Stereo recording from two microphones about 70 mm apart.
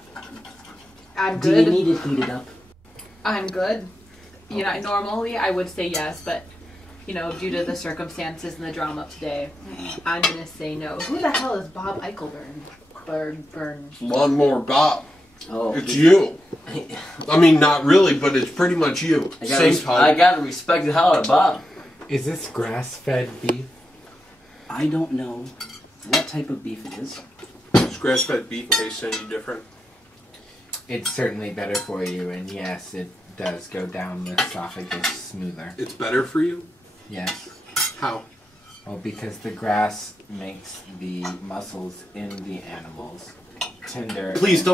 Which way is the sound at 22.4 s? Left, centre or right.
Centre.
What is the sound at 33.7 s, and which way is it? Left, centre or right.
Speech, centre.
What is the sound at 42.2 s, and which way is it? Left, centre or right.
Dishes, centre.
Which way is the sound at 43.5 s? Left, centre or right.
Centre.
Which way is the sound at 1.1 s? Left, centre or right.
Centre.